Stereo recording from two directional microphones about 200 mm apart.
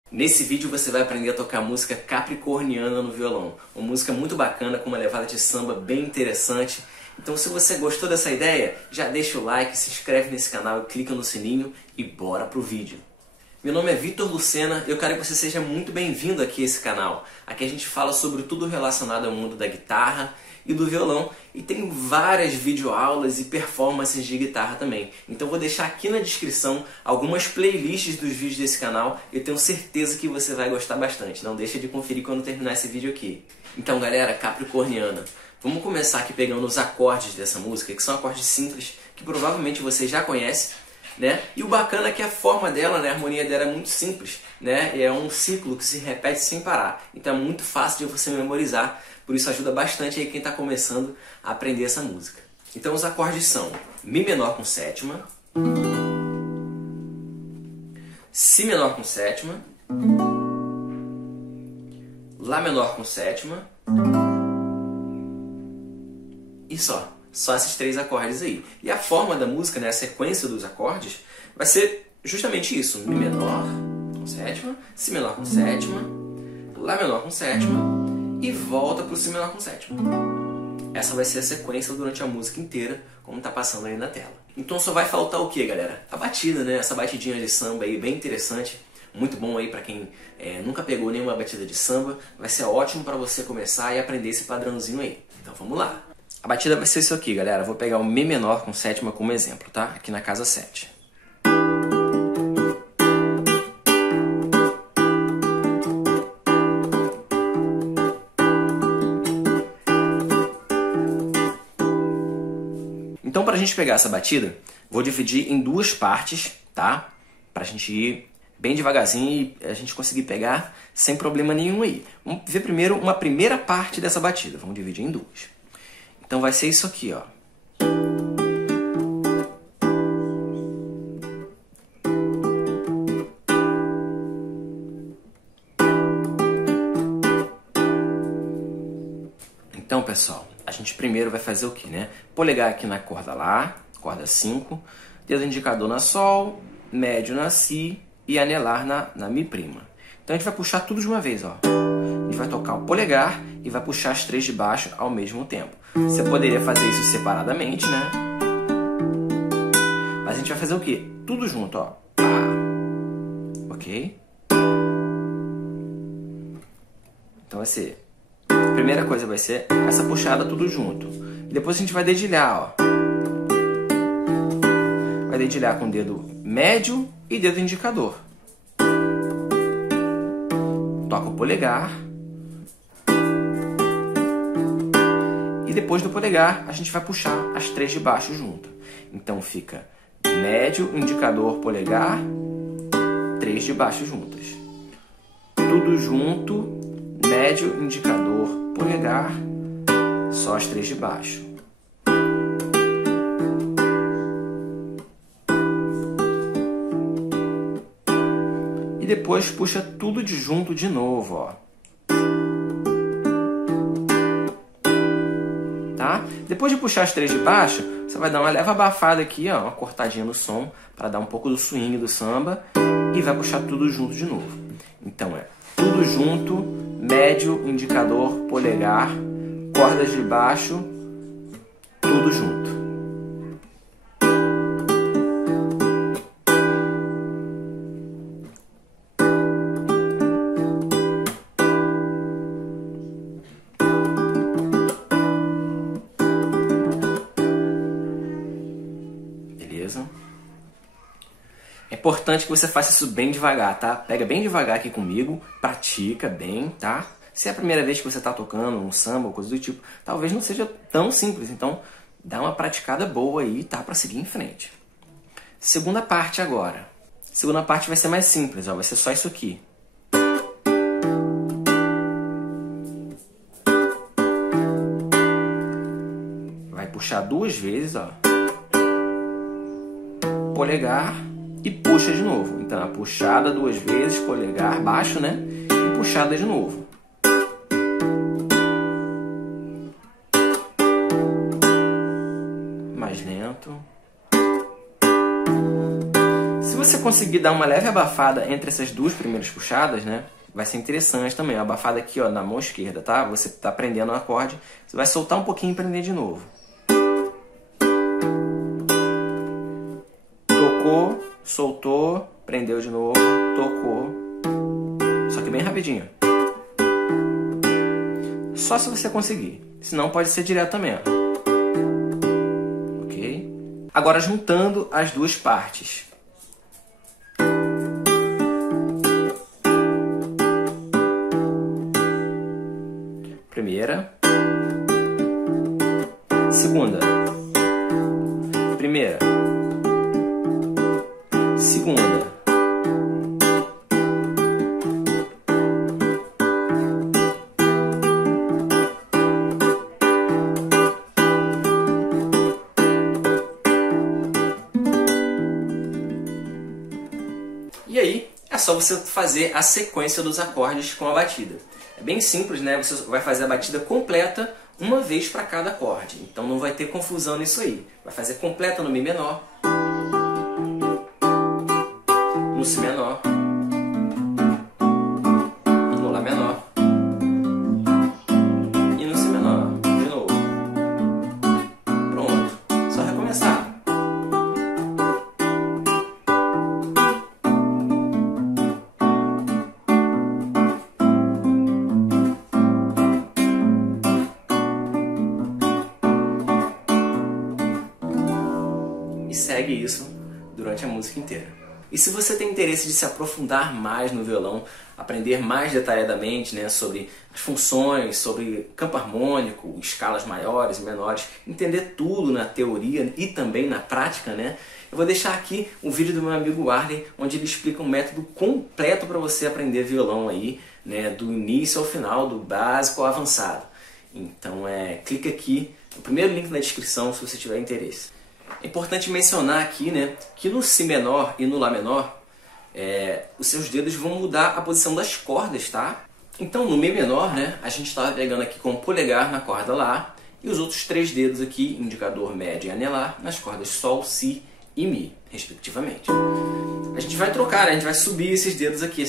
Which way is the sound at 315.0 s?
5° left (ahead or behind).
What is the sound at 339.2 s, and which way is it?
Music, 5° right (ahead or behind).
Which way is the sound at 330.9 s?
10° right (ahead or behind).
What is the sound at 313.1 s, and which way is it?
Speech, 5° right (ahead or behind).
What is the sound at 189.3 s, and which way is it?
Speech, 10° left (ahead or behind).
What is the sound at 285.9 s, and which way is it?
Speech, 5° left (ahead or behind).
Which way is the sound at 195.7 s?
10° left (ahead or behind).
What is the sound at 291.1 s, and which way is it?
Music, centre (ahead or behind).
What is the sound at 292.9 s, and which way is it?
Music, 10° left (ahead or behind).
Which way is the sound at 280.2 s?
5° right (ahead or behind).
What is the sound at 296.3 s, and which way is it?
Speech, 5° left (ahead or behind).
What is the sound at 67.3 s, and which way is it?
Speech, centre (ahead or behind).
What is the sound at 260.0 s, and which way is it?
Speech, 10° left (ahead or behind).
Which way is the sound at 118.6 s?
5° left (ahead or behind).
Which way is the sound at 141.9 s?
5° left (ahead or behind).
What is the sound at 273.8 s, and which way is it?
Music, 5° right (ahead or behind).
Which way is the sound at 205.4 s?
5° right (ahead or behind).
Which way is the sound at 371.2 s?
10° right (ahead or behind).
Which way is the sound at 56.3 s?
25° right (ahead or behind).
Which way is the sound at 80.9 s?
Centre (ahead or behind).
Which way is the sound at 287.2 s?
10° right (ahead or behind).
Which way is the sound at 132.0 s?
Centre (ahead or behind).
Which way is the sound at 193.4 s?
5° left (ahead or behind).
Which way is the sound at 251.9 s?
5° left (ahead or behind).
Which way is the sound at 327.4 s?
5° right (ahead or behind).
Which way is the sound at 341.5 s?
5° left (ahead or behind).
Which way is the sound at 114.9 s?
5° left (ahead or behind).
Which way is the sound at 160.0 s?
5° left (ahead or behind).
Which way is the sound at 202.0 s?
5° right (ahead or behind).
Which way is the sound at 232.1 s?
10° left (ahead or behind).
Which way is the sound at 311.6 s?
5° left (ahead or behind).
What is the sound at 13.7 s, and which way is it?
Speech, centre (ahead or behind).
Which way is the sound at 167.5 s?
5° left (ahead or behind).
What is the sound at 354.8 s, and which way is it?
Music, 5° right (ahead or behind).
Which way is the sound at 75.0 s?
Centre (ahead or behind).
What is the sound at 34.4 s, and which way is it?
Speech, 5° left (ahead or behind).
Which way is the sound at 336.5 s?
10° left (ahead or behind).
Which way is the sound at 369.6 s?
10° right (ahead or behind).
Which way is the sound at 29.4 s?
Centre (ahead or behind).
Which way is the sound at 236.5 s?
10° right (ahead or behind).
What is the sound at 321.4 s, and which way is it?
Music, 10° right (ahead or behind).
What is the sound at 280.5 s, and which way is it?
Speech, 10° left (ahead or behind).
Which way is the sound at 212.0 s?
5° right (ahead or behind).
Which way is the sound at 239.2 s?
5° right (ahead or behind).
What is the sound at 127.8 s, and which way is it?
Music, 5° right (ahead or behind).